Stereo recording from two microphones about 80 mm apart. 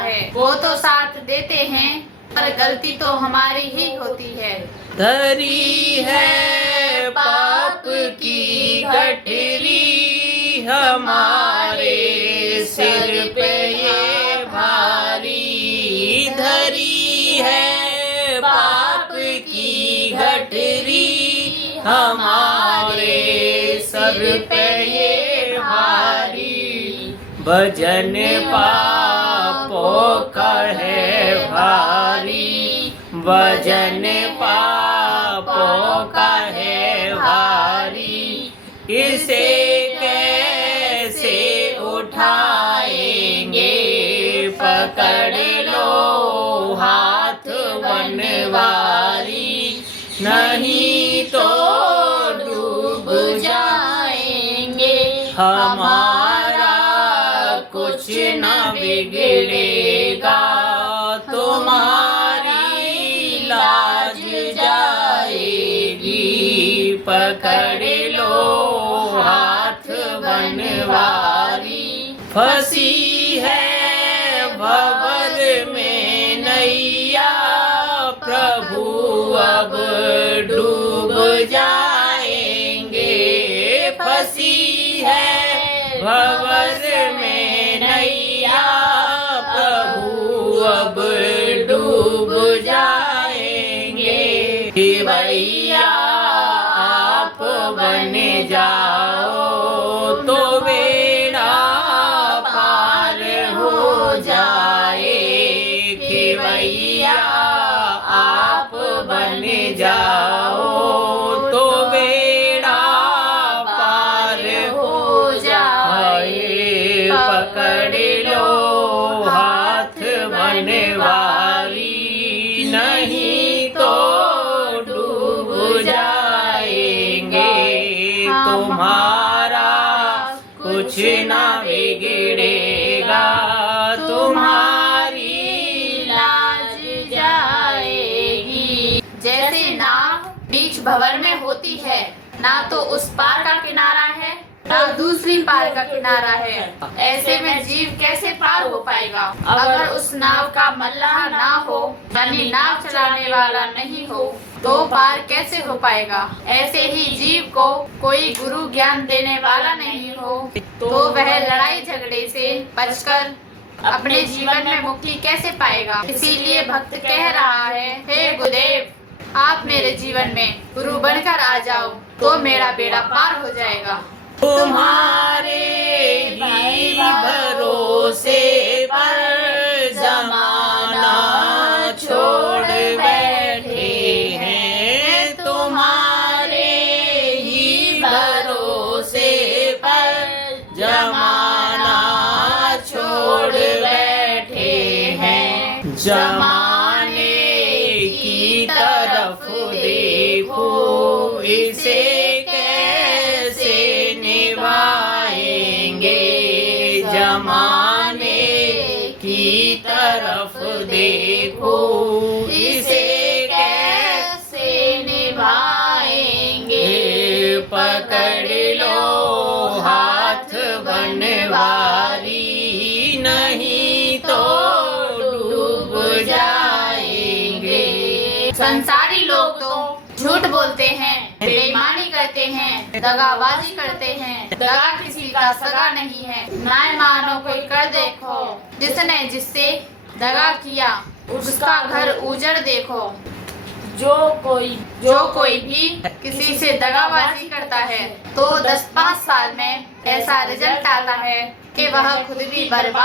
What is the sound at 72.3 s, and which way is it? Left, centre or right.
Music, centre.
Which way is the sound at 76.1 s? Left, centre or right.
Right.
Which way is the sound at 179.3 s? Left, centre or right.
Centre.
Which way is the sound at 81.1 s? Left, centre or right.
Left.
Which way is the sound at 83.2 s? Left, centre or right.
Right.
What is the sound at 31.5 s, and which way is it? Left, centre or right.
Mantra, right.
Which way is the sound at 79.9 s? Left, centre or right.
Right.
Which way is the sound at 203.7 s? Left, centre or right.
Right.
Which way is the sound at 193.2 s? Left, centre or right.
Left.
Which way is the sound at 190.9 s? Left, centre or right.
Left.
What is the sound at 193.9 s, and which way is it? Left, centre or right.
Female singing, left.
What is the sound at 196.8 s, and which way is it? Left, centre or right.
Music, right.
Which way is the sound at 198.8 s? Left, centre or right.
Right.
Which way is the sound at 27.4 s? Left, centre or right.
Centre.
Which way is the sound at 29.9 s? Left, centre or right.
Centre.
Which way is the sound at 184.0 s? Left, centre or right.
Centre.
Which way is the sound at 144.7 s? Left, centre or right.
Left.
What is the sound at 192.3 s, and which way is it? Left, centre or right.
Female singing, left.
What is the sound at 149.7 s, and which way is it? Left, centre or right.
A woman's voice, left.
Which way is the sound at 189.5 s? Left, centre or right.
Left.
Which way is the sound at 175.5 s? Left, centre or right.
Left.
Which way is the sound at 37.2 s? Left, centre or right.
Left.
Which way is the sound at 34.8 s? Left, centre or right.
Centre.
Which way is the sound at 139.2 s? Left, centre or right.
Left.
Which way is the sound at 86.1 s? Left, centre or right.
Centre.